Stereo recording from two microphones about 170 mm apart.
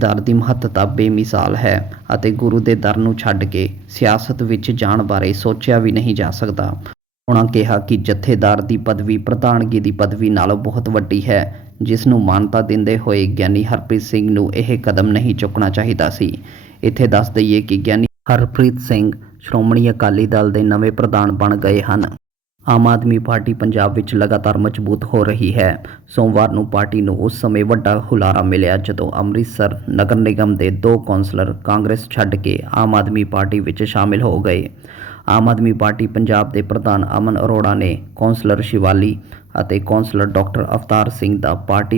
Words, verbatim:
ਦਰ ਦੀ ਮਹੱਤਤਾ ਬੇਮਿਸਾਲ ਹੈ ਅਤੇ ਗੁਰੂ ਦੇ ਦਰ ਨੂੰ ਛੱਡ ਕੇ ਸਿਆਸਤ ਵਿੱਚ ਜਾਣ ਬਾਰੇ ਸੋਚਿਆ ਵੀ ਨਹੀਂ ਜਾ ਸਕਦਾ। ਉਹਨਾਂ ਕਿਹਾ ਕਿ ਜਥੇਦਾਰ ਦੀ ਪਦਵੀ ਪ੍ਰਧਾਨਗੀ ਦੀ ਪਦਵੀ ਨਾਲੋਂ ਬਹੁਤ ਵੱਡੀ ਹੈ, ਜਿਸ ਨੂੰ ਮਾਨਤਾ ਦਿੰਦੇ ਹੋਏ ਗਿਆਨੀ ਹਰਪ੍ਰੀਤ ਸਿੰਘ ਨੂੰ ਇਹ ਕਦਮ ਨਹੀਂ ਚੁੱਕਣਾ ਚਾਹੀਦਾ ਸੀ। ਇੱਥੇ ਦੱਸ ਦਈਏ ਕਿ ਗਿਆਨੀ ਹਰਪ੍ਰੀਤ ਸਿੰਘ ਸ਼੍ਰੋਮਣੀ ਅਕਾਲੀ ਦਲ ਦੇ ਨਵੇਂ ਪ੍ਰਧਾਨ ਬਣ ਗਏ ਹਨ। ਆਮ ਆਦਮੀ ਪਾਰਟੀ ਪੰਜਾਬ ਵਿੱਚ ਲਗਾਤਾਰ ਮਜ਼ਬੂਤ ਹੋ ਰਹੀ ਹੈ। ਸੋਮਵਾਰ ਨੂੰ ਪਾਰਟੀ ਨੂੰ ਉਸ ਸਮੇਂ ਵੱਡਾ ਹੁਲਾਰਾ ਮਿਲਿਆ ਜਦੋਂ ਅੰਮ੍ਰਿਤਸਰ ਨਗਰ ਨਿਗਮ ਦੇ ਦੋ ਕੌਂਸਲਰ ਕਾਂਗਰਸ ਛੱਡ ਕੇ ਆਮ ਆਦਮੀ ਪਾਰਟੀ ਵਿੱਚ ਸ਼ਾਮਿਲ ਹੋ ਗਏ। ਆਮ ਆਦਮੀ ਪਾਰਟੀ ਪੰਜਾਬ ਦੇ ਪ੍ਰਧਾਨ ਅਮਨ ਅਰੋੜਾ ਨੇ ਕੌਂਸਲਰ ਸ਼ਿਵਾਲੀ ਅਤੇ ਕੌਂਸਲਰ ਡਾਕਟਰ ਅਵਤਾਰ ਸਿੰਘ ਦਾ ਪਾਰਟੀ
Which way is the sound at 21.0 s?
50° right (ahead or behind).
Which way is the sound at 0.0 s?
40° right (ahead or behind).